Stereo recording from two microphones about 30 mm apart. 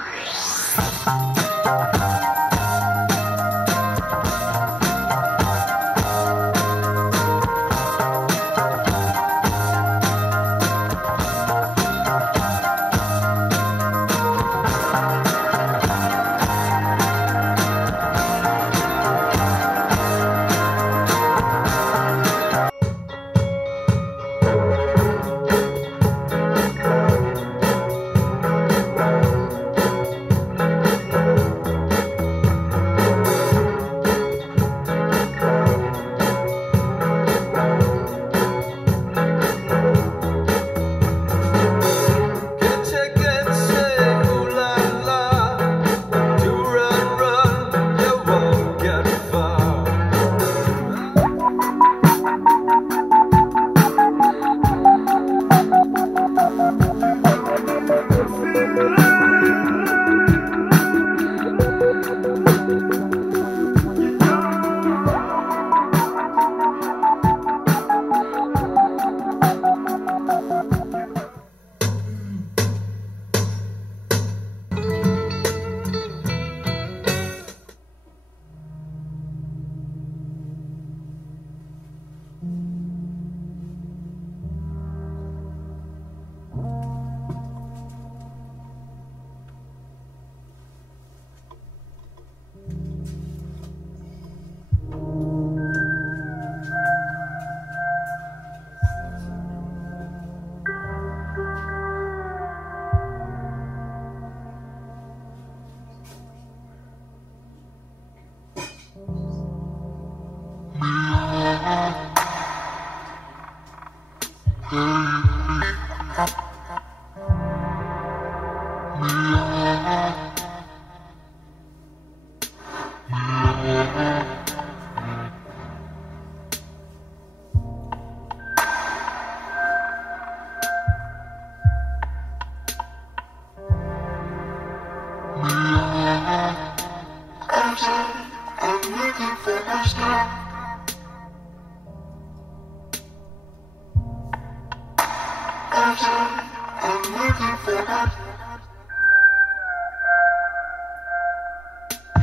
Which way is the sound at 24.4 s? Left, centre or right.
Centre.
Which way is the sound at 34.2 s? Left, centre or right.
Centre.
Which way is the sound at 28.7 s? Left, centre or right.
Centre.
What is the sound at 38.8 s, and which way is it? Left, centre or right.
Music, centre.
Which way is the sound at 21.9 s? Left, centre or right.
Left.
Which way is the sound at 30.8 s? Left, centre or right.
Centre.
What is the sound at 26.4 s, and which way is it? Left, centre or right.
Music, centre.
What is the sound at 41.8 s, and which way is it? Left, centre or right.
Music, centre.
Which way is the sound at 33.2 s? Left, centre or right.
Centre.